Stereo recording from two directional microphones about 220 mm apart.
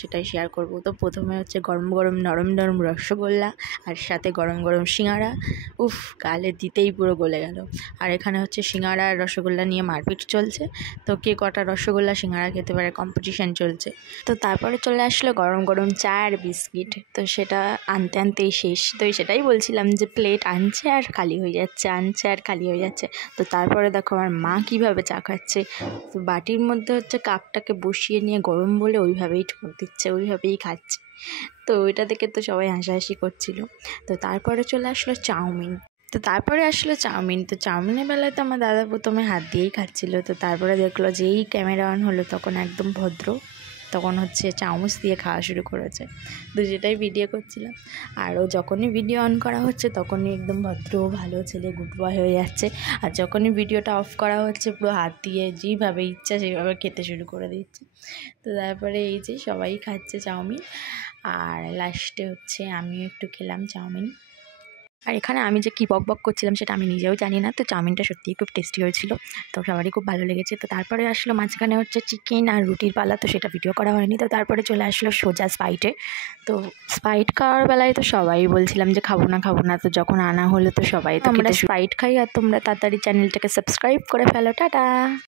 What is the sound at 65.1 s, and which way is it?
Speech, 50° right (ahead or behind).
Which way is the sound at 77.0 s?
50° right (ahead or behind).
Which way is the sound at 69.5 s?
45° right (ahead or behind).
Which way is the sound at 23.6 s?
45° right (ahead or behind).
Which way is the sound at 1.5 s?
45° right (ahead or behind).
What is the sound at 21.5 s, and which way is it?
A woman's voice, 45° right (ahead or behind).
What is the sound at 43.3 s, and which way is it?
A woman's voice, 45° right (ahead or behind).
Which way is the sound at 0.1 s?
45° right (ahead or behind).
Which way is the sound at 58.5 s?
40° right (ahead or behind).